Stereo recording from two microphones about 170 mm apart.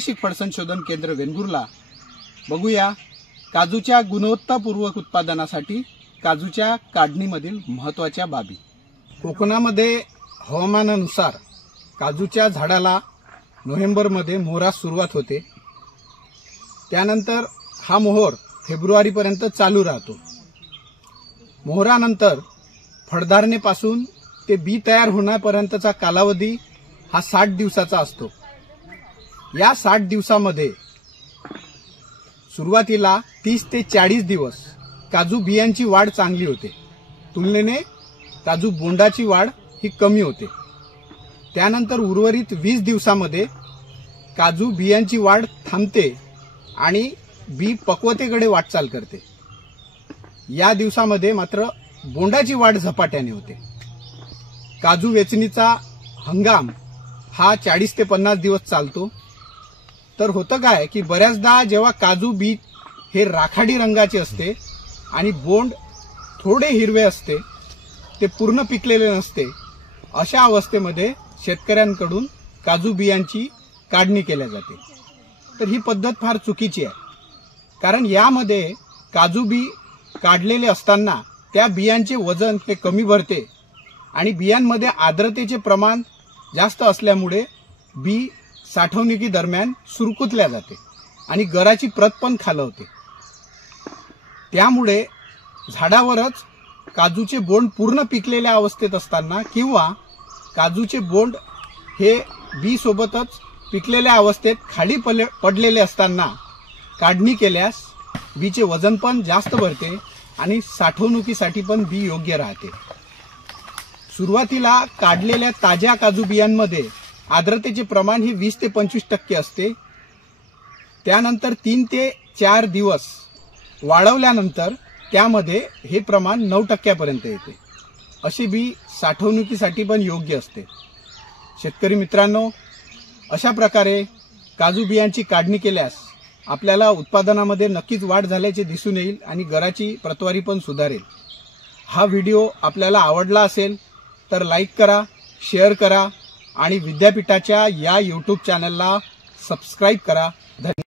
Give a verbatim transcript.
प्रादेशिक फळ संशोधन केंद्र वेंगुर्ला बघूया काजूच्या गुणवत्तापूर्वक उत्पादनासाठी काजूच्या काढणीमधील महत्त्वाच्या बाबी। कोकणामध्ये हवामानानुसार काजूच्या झाडाला नोव्हेंबरमध्ये मोहरास सुरुवात होते, त्यानंतर हा मोहर फेब्रुवारीपर्यंत चालू राहतो। मोहरानंतर फळधारणेपासून ते बी तयार होण्यापर्यंतचा कालावधी हा साठ दिवसाचा असतो। या साठ दिवसामध्ये सुरुवातीला तीस ते चाळीस दिवस काजू बियांची वाढ चांगली होते, तुलनेने काजू बोंडाची वाढ ही कमी होते। त्यानंतर उर्वरित वीस दिवसामध्ये काजू बियांची वाढ थांबते आणि बी पक्वतेकडे वाटचाल करते। या दिवसामध्ये मात्र बोंडाची वाढ झपाट्याने होते। काजू वेचणीचा हंगाम हा चाळीस ते पन्नास दिवस चालतो। तर होतं काय की बऱ्याचदा जेव्हा काजू बी हे राखाडी रंगाचे असते आणि बोंड थोडे हिरवे असते, ते पूर्ण पिकलेले नसते, अशा अवस्थेमध्ये शेतकऱ्यांकडून काजू बियांची काढणी केली जाते। तर ही पद्धत फार चुकीची आहे, कारण यामध्ये काजू बी काढलेले असताना त्या बियांचे वजन हे कमी भरते आणि बियांमध्ये आर्द्रतेचे प्रमाण जास्त असल्यामुळे बी साठवणुकीदरम्यान सुरकुतल्या जाते आणि गराची प्रत पण खालवते। त्यामुळे झाडावरच काजूचे बोंड पूर्ण पिकलेल्या अवस्थेत असताना किंवा काजूचे बोंड हे बी सोबतच पिकलेल्या अवस्थेत खाली पडलेले असताना काढणी केल्यास बीचे वजन पण जास्त भरते आणि साठवणुकीसाठी पण बी योग्य राहते। सुरुवातीला काढलेल्या ताज्या काजू बियांमध्ये आर्द्रतेचे प्रमाण हे वीस ते पंचवीस टक्के असते। त्यानंतर तीन ते चार दिवस वाळवल्यानंतर त्यामध्ये हे प्रमाण नऊ टक्क्यापर्यंत येते। अशी बी साठवणुकीसाठी पण योग्य असते। शेतकरी मित्रांनो, अशा प्रकारे काजू बियांची काढणी केल्यास आपल्याला उत्पादनामध्ये नक्कीच वाढ झाल्याचे दिसून येईल आणि गराची प्रतवारी पण सुधारेल। हा व्हिडिओ आपल्याला आवडला असेल तर लाईक करा, शेअर करा आणि विद्यापीठाच्या या यूट्यूब चॅनलला सबस्क्राईब करा। धन्यवाद।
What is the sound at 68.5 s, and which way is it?
A man's voice, 45° left (ahead or behind).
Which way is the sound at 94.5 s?
45° left (ahead or behind).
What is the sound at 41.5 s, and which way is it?
Speech, 50° left (ahead or behind).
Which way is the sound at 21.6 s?
50° left (ahead or behind).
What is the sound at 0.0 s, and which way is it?
A man's voice, 30° left (ahead or behind).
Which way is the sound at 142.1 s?
35° left (ahead or behind).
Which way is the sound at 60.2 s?
50° left (ahead or behind).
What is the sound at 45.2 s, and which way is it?
Speech, 25° left (ahead or behind).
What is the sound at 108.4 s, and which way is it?
Speech, 45° left (ahead or behind).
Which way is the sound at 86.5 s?
45° left (ahead or behind).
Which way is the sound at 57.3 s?
50° left (ahead or behind).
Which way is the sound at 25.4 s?
30° left (ahead or behind).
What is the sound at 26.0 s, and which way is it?
Speech, 50° left (ahead or behind).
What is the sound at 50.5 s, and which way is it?
Speech, 50° left (ahead or behind).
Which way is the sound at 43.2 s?
55° left (ahead or behind).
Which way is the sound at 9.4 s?
55° left (ahead or behind).